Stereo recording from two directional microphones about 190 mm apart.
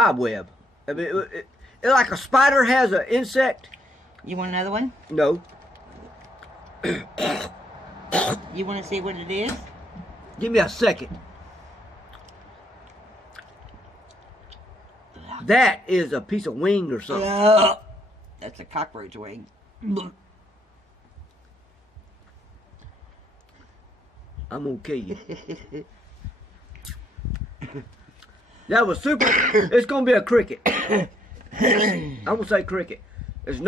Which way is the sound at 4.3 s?
40° right (ahead or behind).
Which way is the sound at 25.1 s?
40° right (ahead or behind).